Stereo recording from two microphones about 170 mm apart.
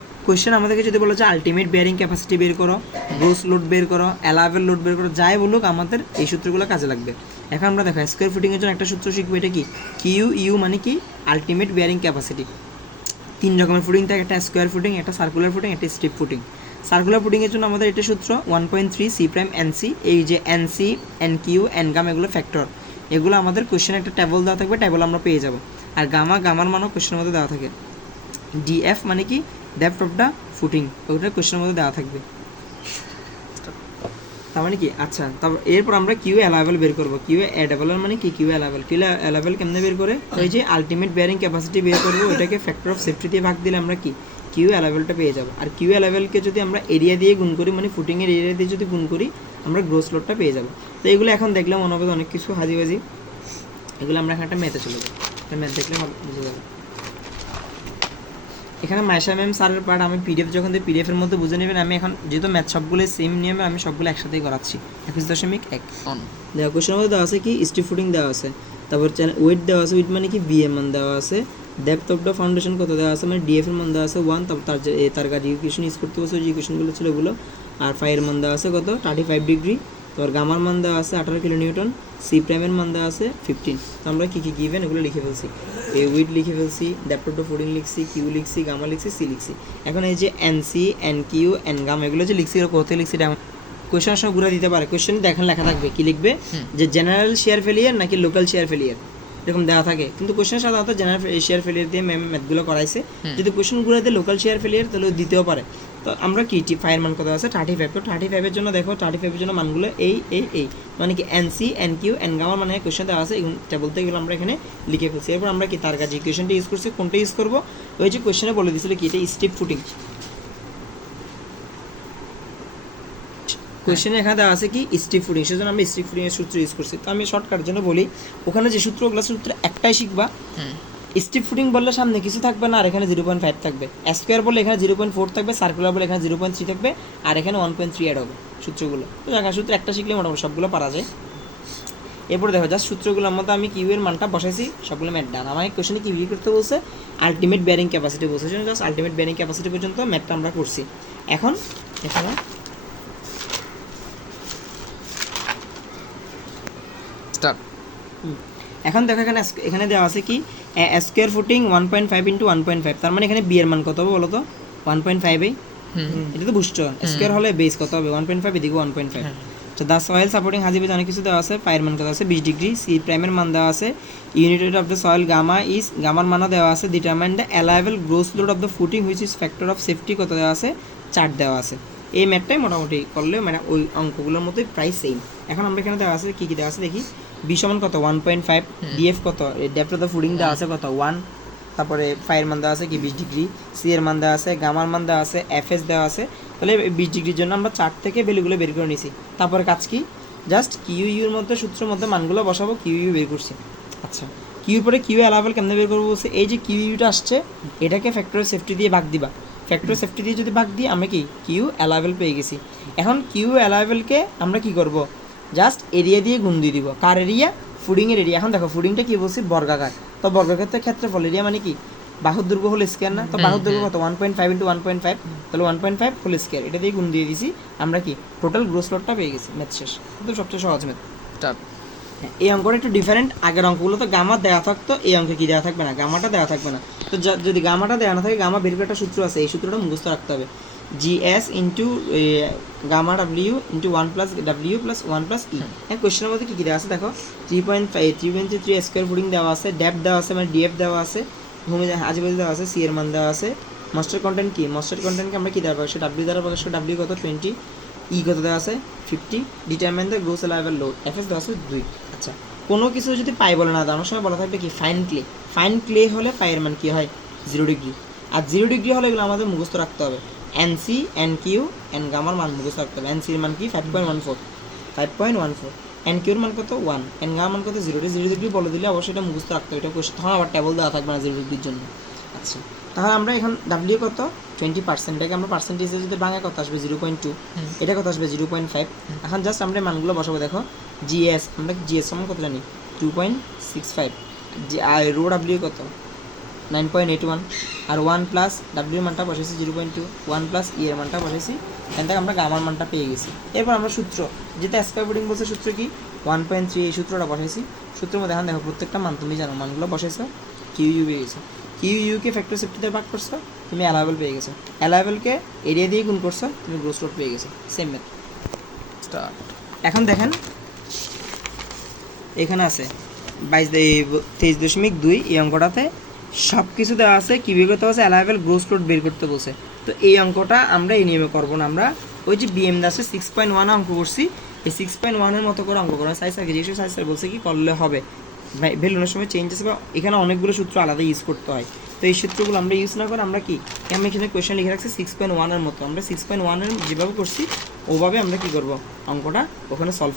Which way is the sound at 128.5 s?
50° left (ahead or behind).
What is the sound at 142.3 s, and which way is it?
Speech, 30° left (ahead or behind).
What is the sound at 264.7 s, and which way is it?
Speech, 45° left (ahead or behind).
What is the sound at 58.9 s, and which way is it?
Speech, 55° left (ahead or behind).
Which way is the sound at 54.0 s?
50° left (ahead or behind).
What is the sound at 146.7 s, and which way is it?
Speech, 35° left (ahead or behind).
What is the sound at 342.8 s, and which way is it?
Speech, 40° left (ahead or behind).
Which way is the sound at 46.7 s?
55° left (ahead or behind).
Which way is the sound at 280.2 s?
40° left (ahead or behind).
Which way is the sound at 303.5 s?
30° left (ahead or behind).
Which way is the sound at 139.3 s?
35° left (ahead or behind).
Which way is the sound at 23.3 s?
65° left (ahead or behind).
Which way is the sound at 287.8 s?
25° left (ahead or behind).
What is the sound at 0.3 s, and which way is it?
A man's voice, 70° left (ahead or behind).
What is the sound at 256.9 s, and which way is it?
Speech, 25° left (ahead or behind).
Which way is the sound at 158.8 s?
55° left (ahead or behind).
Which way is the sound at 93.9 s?
60° left (ahead or behind).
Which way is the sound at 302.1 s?
30° left (ahead or behind).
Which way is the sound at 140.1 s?
35° left (ahead or behind).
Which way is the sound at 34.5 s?
70° left (ahead or behind).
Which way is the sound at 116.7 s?
45° left (ahead or behind).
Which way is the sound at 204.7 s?
35° left (ahead or behind).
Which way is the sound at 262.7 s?
35° left (ahead or behind).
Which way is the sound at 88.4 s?
50° left (ahead or behind).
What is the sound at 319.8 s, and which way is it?
Speech, 70° left (ahead or behind).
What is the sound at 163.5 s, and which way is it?
Speech, 50° left (ahead or behind).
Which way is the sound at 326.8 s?
65° left (ahead or behind).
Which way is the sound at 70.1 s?
45° left (ahead or behind).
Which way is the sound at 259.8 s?
20° left (ahead or behind).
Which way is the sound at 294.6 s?
30° left (ahead or behind).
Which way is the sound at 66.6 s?
45° left (ahead or behind).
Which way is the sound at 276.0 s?
40° left (ahead or behind).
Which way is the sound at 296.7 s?
30° left (ahead or behind).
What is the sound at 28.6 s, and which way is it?
Speech, 65° left (ahead or behind).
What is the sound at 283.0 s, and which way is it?
Speech, 20° left (ahead or behind).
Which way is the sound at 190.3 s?
Centre (ahead or behind).